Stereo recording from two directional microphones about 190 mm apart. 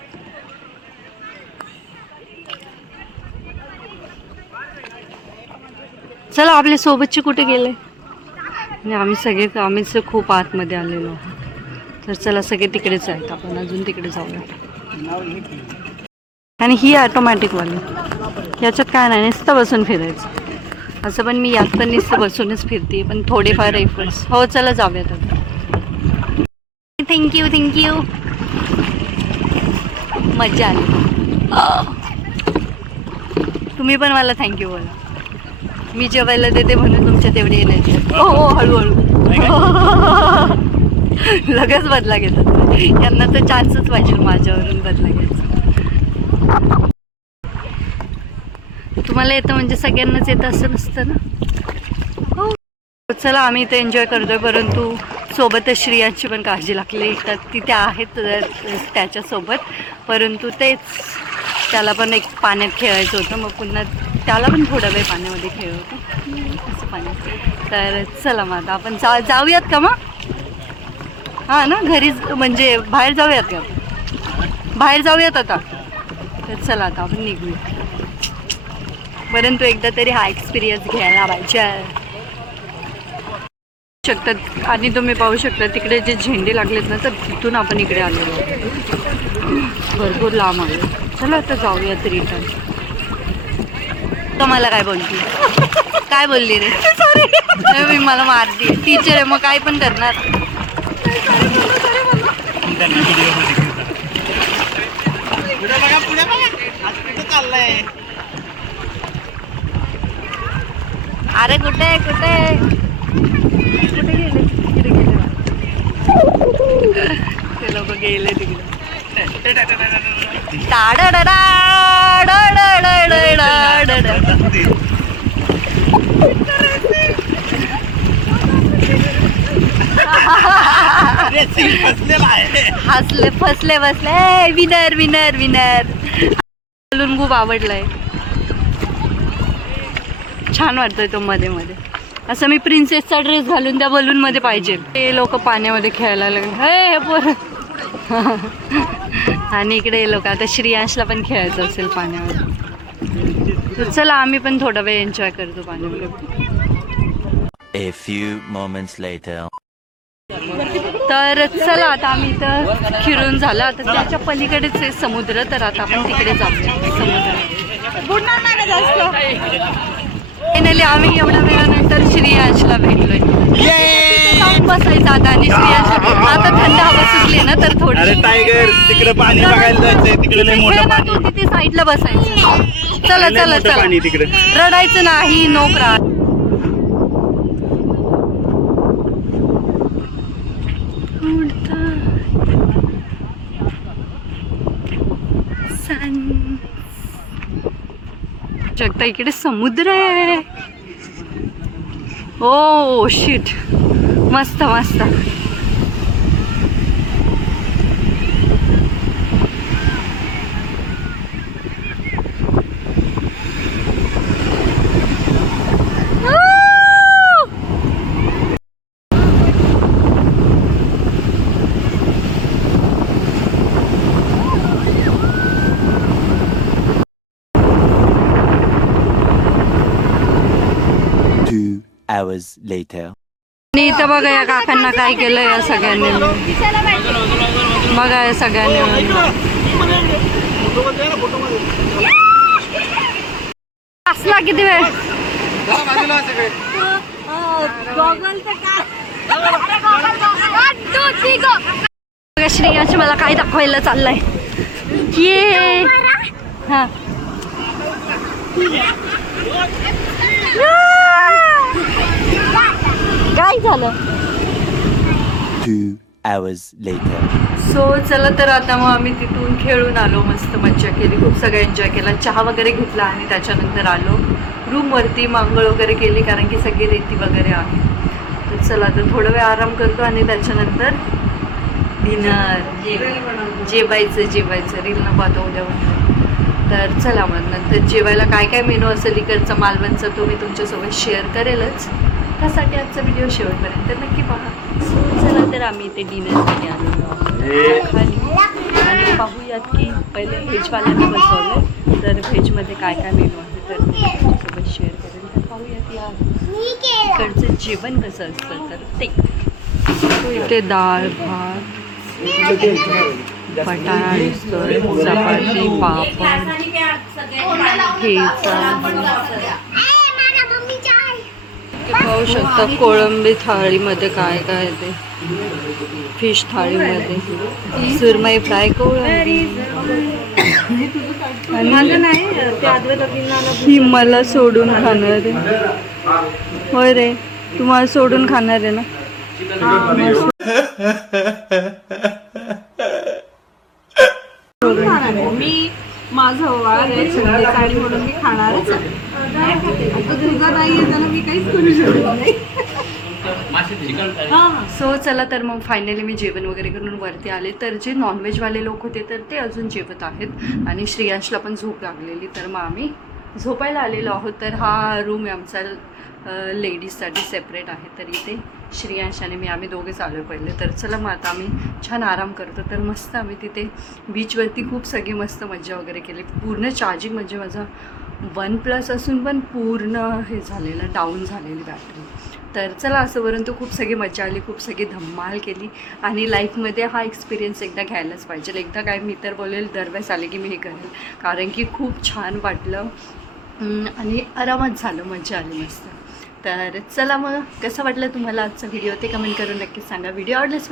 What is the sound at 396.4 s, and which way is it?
A woman's voice, 5° left (ahead or behind).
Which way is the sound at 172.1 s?
5° left (ahead or behind).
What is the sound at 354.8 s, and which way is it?
A woman's voice, 10° left (ahead or behind).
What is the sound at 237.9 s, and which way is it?
Speech, 5° right (ahead or behind).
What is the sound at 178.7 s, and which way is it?
Speech, 20° left (ahead or behind).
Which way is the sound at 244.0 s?
Centre (ahead or behind).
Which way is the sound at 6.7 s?
15° left (ahead or behind).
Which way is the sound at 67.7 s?
5° left (ahead or behind).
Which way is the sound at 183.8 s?
45° right (ahead or behind).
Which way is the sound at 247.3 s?
15° right (ahead or behind).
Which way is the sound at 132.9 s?
Centre (ahead or behind).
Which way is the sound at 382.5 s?
5° left (ahead or behind).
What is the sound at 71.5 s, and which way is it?
Speech, 5° left (ahead or behind).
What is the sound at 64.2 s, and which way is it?
Speech, 5° left (ahead or behind).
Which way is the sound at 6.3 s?
5° left (ahead or behind).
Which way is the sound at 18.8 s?
25° left (ahead or behind).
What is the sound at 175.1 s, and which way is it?
Speech, 5° left (ahead or behind).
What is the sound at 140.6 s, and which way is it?
Speech, 5° left (ahead or behind).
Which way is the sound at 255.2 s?
5° left (ahead or behind).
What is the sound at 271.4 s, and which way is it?
Speech, 10° left (ahead or behind).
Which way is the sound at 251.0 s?
5° right (ahead or behind).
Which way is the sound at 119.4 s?
20° right (ahead or behind).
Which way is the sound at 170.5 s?
5° left (ahead or behind).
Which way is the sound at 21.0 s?
10° left (ahead or behind).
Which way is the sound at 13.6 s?
20° left (ahead or behind).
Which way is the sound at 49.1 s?
5° left (ahead or behind).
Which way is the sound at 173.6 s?
45° left (ahead or behind).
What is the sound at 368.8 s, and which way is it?
A woman's voice, 15° left (ahead or behind).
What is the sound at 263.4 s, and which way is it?
Vehicle, 20° left (ahead or behind).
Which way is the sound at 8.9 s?
5° left (ahead or behind).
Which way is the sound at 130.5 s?
5° right (ahead or behind).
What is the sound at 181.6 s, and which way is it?
Speech, 5° left (ahead or behind).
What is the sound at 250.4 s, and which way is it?
Vehicle, 15° right (ahead or behind).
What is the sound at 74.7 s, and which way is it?
Speech, 10° left (ahead or behind).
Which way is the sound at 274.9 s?
10° left (ahead or behind).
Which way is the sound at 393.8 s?
10° left (ahead or behind).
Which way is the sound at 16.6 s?
10° left (ahead or behind).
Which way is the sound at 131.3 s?
40° right (ahead or behind).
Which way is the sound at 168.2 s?
20° left (ahead or behind).